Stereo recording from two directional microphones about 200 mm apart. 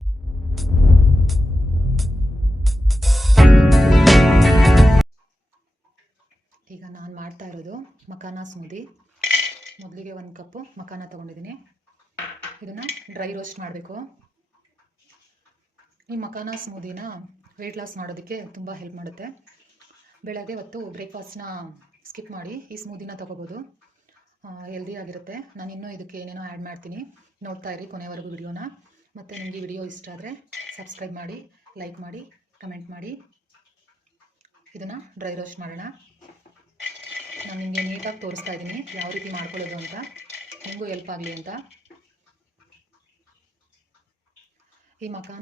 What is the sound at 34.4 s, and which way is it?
Speech, 35° right (ahead or behind).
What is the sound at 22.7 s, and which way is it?
A woman's voice, 45° right (ahead or behind).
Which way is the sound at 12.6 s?
45° right (ahead or behind).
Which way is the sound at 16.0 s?
50° right (ahead or behind).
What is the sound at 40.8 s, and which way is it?
A woman's voice, 40° right (ahead or behind).